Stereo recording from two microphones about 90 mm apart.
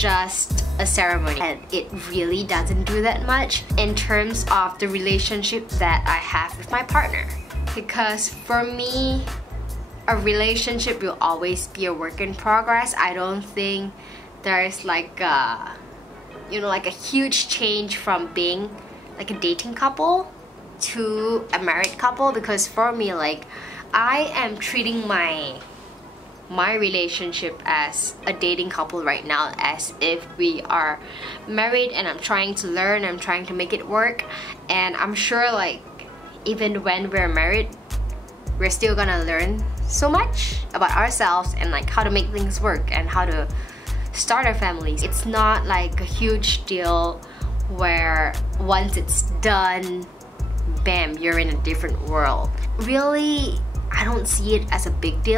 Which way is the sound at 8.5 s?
45° right (ahead or behind).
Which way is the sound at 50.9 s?
35° right (ahead or behind).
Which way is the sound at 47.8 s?
40° right (ahead or behind).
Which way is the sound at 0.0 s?
45° right (ahead or behind).